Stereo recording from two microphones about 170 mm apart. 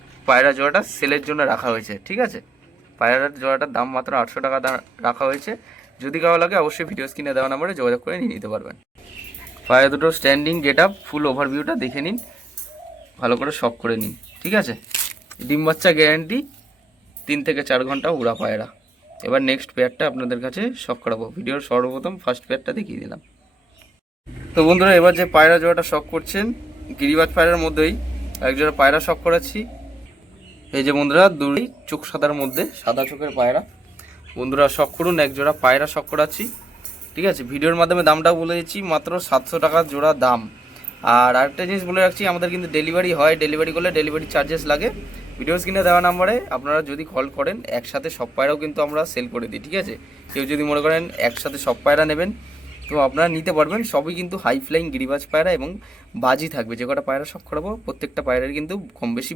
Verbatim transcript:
পায়রা জোড়াটা সেলের জন্য রাখা হয়েছে। ঠিক আছে, পায়রার জোড়াটার দাম মাত্র আটশো টাকা রাখা হয়েছে। যদি কারো লাগে অবশ্যই ভিডিও স্ক্রিনে দেওয়া নাম্বারে যোগাযোগ করে নিয়ে নিতে পারবেন। পায়রা দুটো স্ট্যান্ডিং গেট আপ ফুল ওভারভিউটা দেখে নিন, ভালো করে শখ করে নিন। ঠিক আছে, ডিম বাচ্চা গ্যারান্টি, তিন থেকে চার ঘন্টা উড়া পায়রা। এবার নেক্সট পেয়ারটা আপনাদের কাছে শখ করাবো। ভিডিওর সর্বপ্রথম ফার্স্ট পেয়ারটা দেখিয়ে দিলাম। তো বন্ধুরা, এবার যে পায়রা জোড়াটা শখ করছেন গিরিবাজ পায়রার মধ্যেই এক জোড়া পায়রা শখ করাচ্ছি। এই যে বন্ধুরা, দুই চোখ সাদার মধ্যে সাদা চোখের পায়রা। বন্ধুরা শখ করুন, এক জোড়া পায়রা শখ করাচ্ছি। ঠিক আছে, ভিডিওর মাধ্যমে দামটাও বলে দিচ্ছি, মাত্র সাতশো টাকা জোড়া দাম। আর আরেকটা জিনিস বলে রাখছি, আমাদের কিন্তু ডেলিভারি হয়, ডেলিভারি করলে ডেলিভারি চার্জেস লাগে। ভিডিও স্ক্রিনে দেওয়া নাম্বারে আপনারা যদি কল করেন একসাথে সব পায়রাও কিন্তু আমরা সেল করে দিই। ঠিক আছে, কেউ যদি মনে করেন একসাথে সব পায়রা নেবেন তো আপনারা নিতে পারবেন। সবই কিন্তু হাই ফ্লাইং গিরিবাজ পায়রা এবং বাজি থাকবে। যে কটা পায়রা শখ করাবো প্রত্যেকটা পায়রার কিন্তু কম বেশি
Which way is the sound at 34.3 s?
5° right (ahead or behind).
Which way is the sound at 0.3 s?
Centre (ahead or behind).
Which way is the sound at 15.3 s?
20° left (ahead or behind).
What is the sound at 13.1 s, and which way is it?
Speech, 5° left (ahead or behind).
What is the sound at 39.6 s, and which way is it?
Speech, centre (ahead or behind).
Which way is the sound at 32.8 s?
25° right (ahead or behind).